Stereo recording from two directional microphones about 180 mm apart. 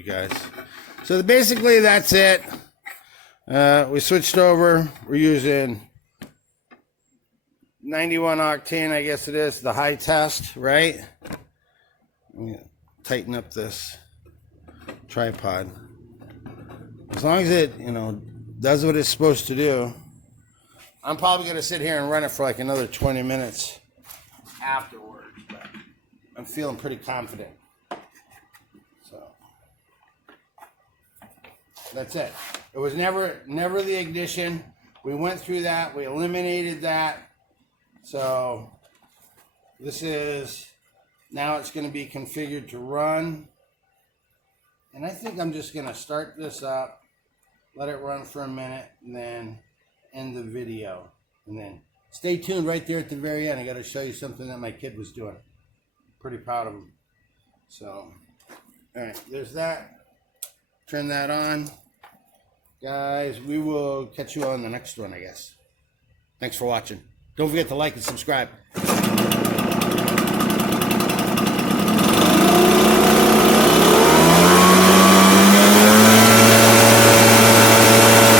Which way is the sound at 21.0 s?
20° right (ahead or behind).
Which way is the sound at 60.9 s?
55° right (ahead or behind).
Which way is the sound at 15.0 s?
55° left (ahead or behind).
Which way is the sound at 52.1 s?
30° right (ahead or behind).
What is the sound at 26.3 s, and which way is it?
A man's voice, 15° right (ahead or behind).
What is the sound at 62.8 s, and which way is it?
Speech, 30° right (ahead or behind).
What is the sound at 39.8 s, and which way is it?
Speech, 35° right (ahead or behind).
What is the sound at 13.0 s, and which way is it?
Speech, 50° left (ahead or behind).